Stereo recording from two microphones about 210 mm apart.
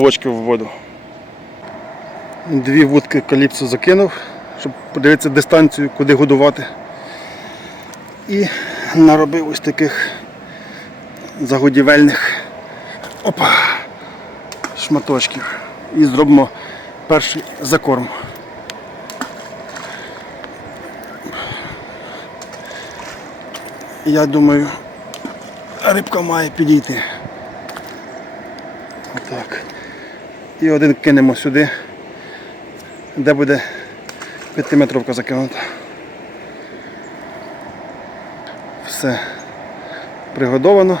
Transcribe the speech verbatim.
Очки в воду. Дві вудки каліпсу закинув, щоб подивитися дистанцію, куди годувати. І наробив ось таких загодівельних опа, шматочків. І зробимо перший закорм. Я думаю, рибка має підійти. Отак. І один кинемо сюди, де буде п'ятиметровка закинута. Все пригодовано.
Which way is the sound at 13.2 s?
20° left (ahead or behind).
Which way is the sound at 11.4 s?
15° left (ahead or behind).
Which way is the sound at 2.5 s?
20° left (ahead or behind).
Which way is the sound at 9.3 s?
20° left (ahead or behind).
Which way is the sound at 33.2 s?
15° left (ahead or behind).